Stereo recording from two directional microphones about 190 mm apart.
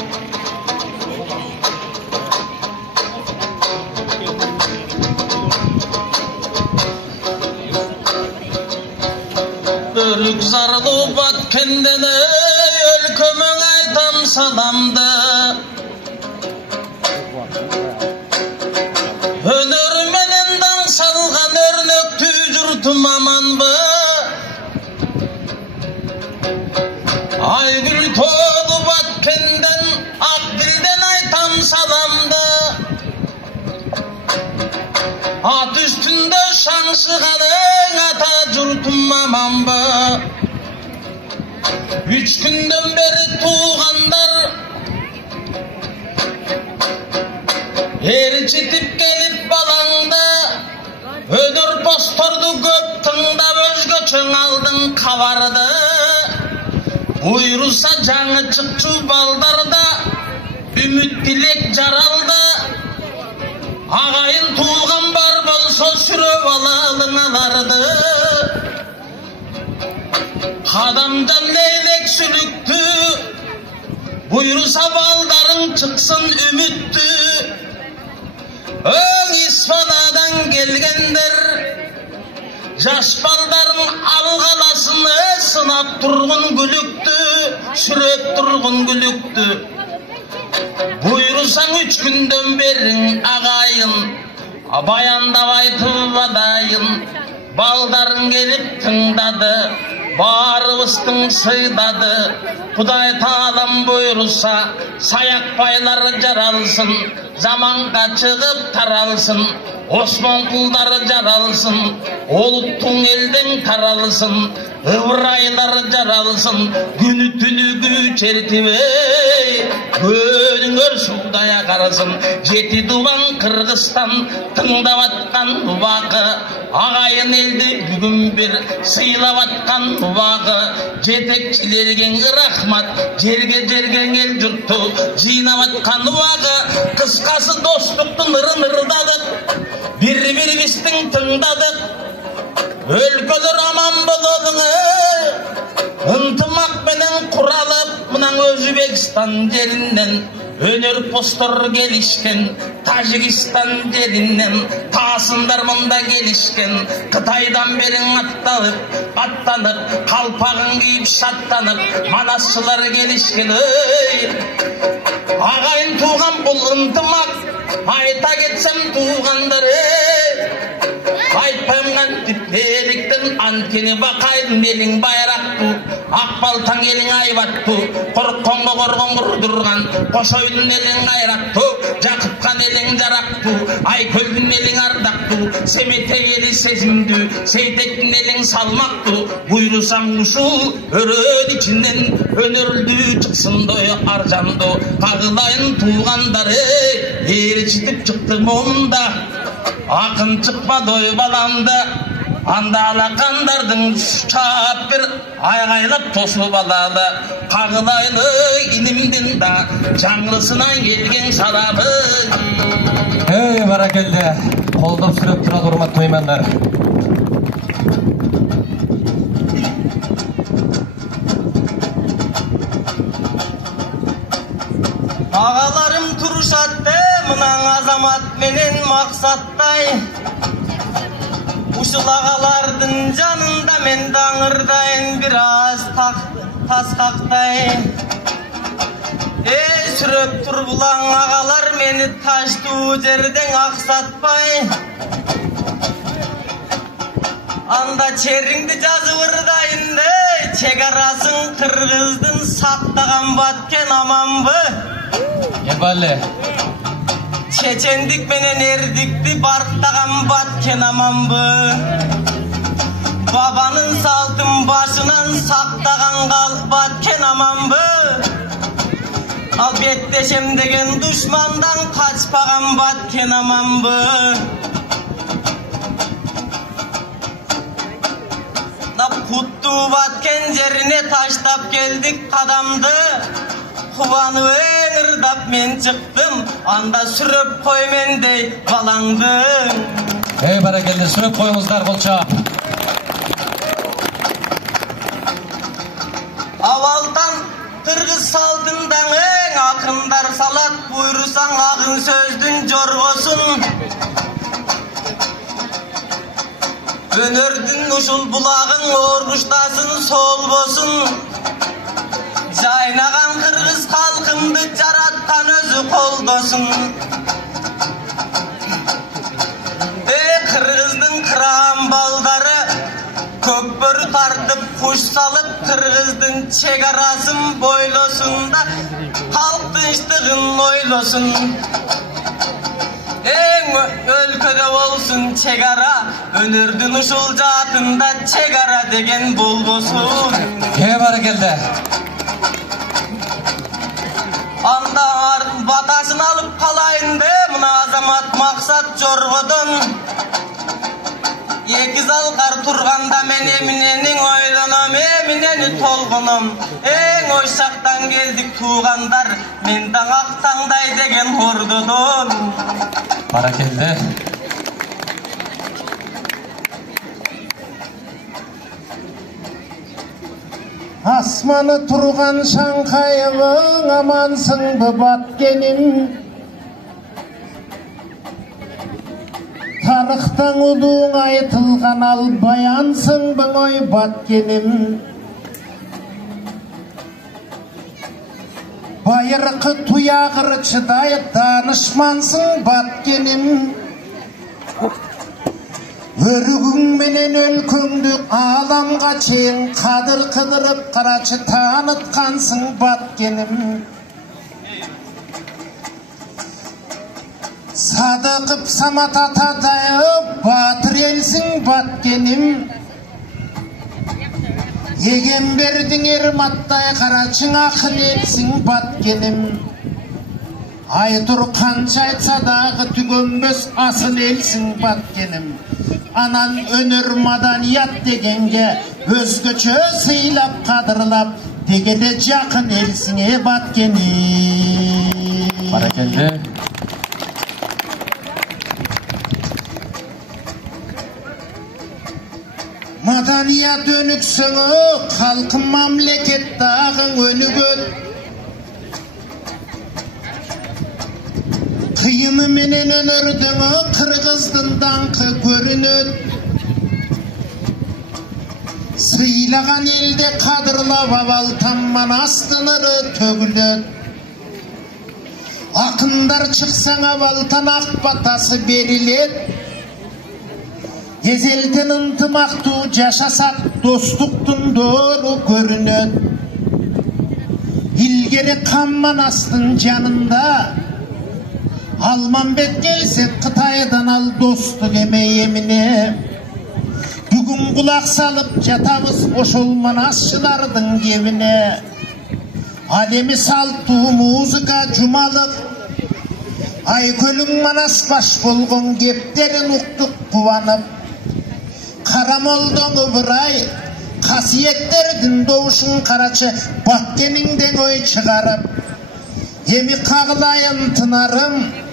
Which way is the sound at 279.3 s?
35° right (ahead or behind).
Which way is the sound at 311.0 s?
15° right (ahead or behind).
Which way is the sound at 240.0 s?
35° right (ahead or behind).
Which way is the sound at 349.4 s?
15° right (ahead or behind).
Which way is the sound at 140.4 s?
30° right (ahead or behind).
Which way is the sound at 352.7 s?
20° right (ahead or behind).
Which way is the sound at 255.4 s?
30° right (ahead or behind).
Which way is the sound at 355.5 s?
25° right (ahead or behind).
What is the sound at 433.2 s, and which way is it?
Music, 35° right (ahead or behind).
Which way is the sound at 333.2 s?
25° right (ahead or behind).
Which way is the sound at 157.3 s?
20° right (ahead or behind).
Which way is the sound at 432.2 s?
35° right (ahead or behind).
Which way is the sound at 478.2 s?
30° right (ahead or behind).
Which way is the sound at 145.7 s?
30° right (ahead or behind).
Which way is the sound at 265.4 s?
30° right (ahead or behind).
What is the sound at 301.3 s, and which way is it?
Speech, 25° right (ahead or behind).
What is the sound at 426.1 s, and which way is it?
A man's voice, 35° right (ahead or behind).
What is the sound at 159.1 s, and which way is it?
A man's voice, 20° right (ahead or behind).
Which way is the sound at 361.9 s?
15° right (ahead or behind).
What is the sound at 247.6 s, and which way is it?
Music, 35° right (ahead or behind).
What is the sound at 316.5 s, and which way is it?
Speech, 15° right (ahead or behind).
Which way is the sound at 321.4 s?
15° right (ahead or behind).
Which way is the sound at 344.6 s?
30° right (ahead or behind).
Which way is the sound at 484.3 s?
30° right (ahead or behind).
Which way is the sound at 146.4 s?
30° right (ahead or behind).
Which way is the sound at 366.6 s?
60° left (ahead or behind).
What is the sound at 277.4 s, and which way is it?
Music, 35° right (ahead or behind).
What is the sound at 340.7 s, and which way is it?
A man's voice, 25° right (ahead or behind).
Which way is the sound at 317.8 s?
20° right (ahead or behind).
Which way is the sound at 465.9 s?
25° left (ahead or behind).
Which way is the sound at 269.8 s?
30° right (ahead or behind).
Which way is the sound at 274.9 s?
35° right (ahead or behind).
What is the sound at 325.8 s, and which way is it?
A man's voice, 25° right (ahead or behind).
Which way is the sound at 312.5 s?
30° right (ahead or behind).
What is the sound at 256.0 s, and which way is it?
Speech, 35° right (ahead or behind).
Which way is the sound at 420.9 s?
30° right (ahead or behind).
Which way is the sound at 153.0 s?
25° left (ahead or behind).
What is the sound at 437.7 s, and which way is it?
Run, 35° left (ahead or behind).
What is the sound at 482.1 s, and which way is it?
Music, 25° left (ahead or behind).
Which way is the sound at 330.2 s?
20° right (ahead or behind).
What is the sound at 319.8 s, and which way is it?
Music, 20° right (ahead or behind).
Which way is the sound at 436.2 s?
35° left (ahead or behind).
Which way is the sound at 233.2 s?
35° right (ahead or behind).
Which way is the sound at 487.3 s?
35° right (ahead or behind).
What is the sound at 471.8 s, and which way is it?
Speech, 30° right (ahead or behind).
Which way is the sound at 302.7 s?
20° right (ahead or behind).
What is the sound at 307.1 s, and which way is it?
A man's voice, 30° right (ahead or behind).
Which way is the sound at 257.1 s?
35° right (ahead or behind).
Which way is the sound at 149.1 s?
30° right (ahead or behind).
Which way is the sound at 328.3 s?
30° right (ahead or behind).